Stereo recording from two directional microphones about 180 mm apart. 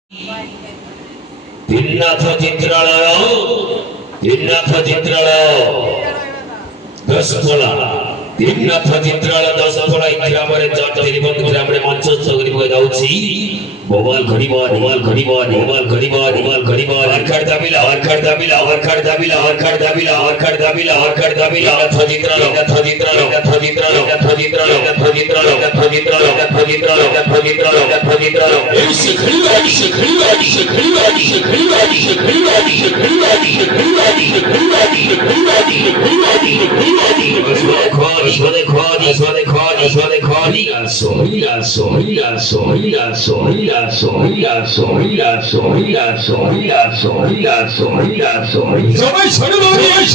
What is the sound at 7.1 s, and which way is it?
A man's voice, 35° right (ahead or behind).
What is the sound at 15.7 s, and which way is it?
A man's voice, 30° right (ahead or behind).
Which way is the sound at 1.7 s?
35° right (ahead or behind).